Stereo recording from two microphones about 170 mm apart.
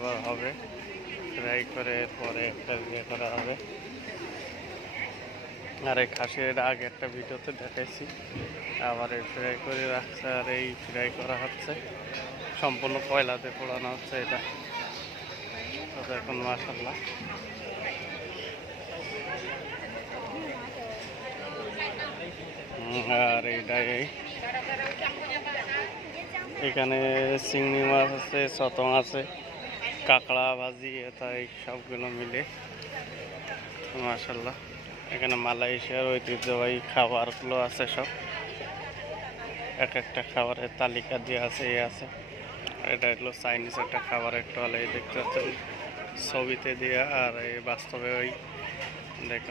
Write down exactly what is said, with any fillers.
হবে ফ্রাই করে পরে একটা ইয়ে করা হবে। আর এই খাসির আগে একটা ভিডিওতে দেখাইছি, আবার এই ফ্রাই করে রাখছে আর এই ফ্রাই করা হচ্ছে, সম্পূর্ণ কয়লাতে পোড়ানো হচ্ছে এটা। তো এখন মাশাআল্লাহ আর এইটাই এখানে চিংড়ি মাছ আছে, চতং আছে, কাঁকড়া ভাজি, তাই সবগুলো মিলে মাশাআল্লাহ। এখানে মালয়েশিয়ার ঐতিহ্যবাহী খাবারগুলো আছে সব, এক একটা খাবারের তালিকা দিয়ে আছে এ আছে। এটা হলো চাইনিজ একটা খাবারের টলে দেখতে পাচ্ছেন ছবিতে দেওয়া, আর এই বাস্তবে ওই দেখুন।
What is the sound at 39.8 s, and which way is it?
Speech, centre (ahead or behind).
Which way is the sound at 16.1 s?
10° left (ahead or behind).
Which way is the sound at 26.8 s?
25° left (ahead or behind).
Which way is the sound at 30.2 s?
35° left (ahead or behind).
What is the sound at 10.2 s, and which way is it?
Speech, 15° left (ahead or behind).